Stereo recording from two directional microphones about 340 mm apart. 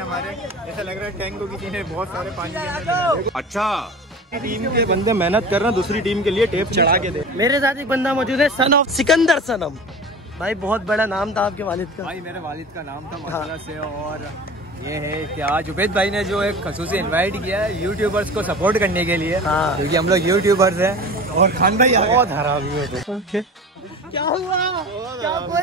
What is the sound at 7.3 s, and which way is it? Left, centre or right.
Speech, centre.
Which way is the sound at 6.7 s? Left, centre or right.
Right.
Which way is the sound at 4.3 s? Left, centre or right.
Right.